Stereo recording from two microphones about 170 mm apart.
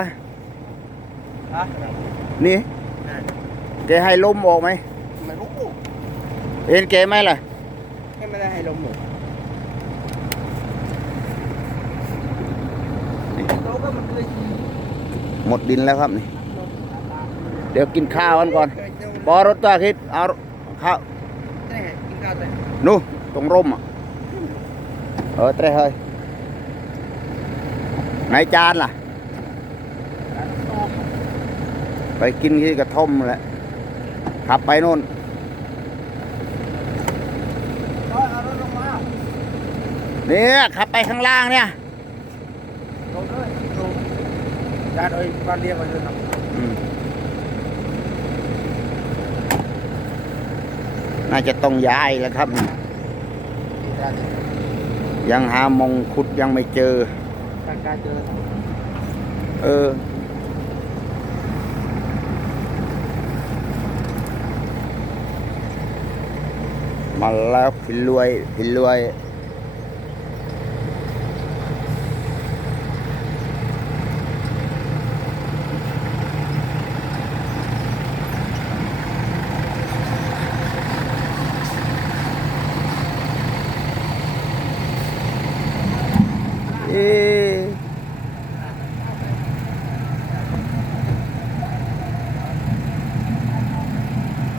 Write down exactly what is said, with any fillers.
นี่แกให้ลมออกไหมไม่รู้เห็นแกไหมล่ะไม่ได้ให้ลมหมดหมดดินแล้วครับนี่เดี๋ยวกินข้าวกันก่อนบอรถตัวคิดเอาข้าวนู่ตรงร่มอ่ะเออเตะเฮ้ยไหนจานล่ะไปกินที่กระท่อมแหละขับไปโน่นเนี่ยขับไปข้างล่างเนี่ยลงเลยลงจานเอ้ยบ้านเรียกมาเลยครับน่าจะต้องย้ายแล้วครับยังหามงคุดยังไม่เจอการเจอเออมาแล้วพิลวยพิลวย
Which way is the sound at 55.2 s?
5° left (ahead or behind).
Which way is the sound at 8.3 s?
75° right (ahead or behind).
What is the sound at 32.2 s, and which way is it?
Speech, 10° left (ahead or behind).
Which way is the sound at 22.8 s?
Centre (ahead or behind).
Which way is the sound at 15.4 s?
20° left (ahead or behind).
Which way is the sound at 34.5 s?
15° left (ahead or behind).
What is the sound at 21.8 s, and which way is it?
Vehicle, 70° right (ahead or behind).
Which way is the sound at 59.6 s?
10° left (ahead or behind).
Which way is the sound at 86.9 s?
15° left (ahead or behind).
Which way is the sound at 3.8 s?
15° left (ahead or behind).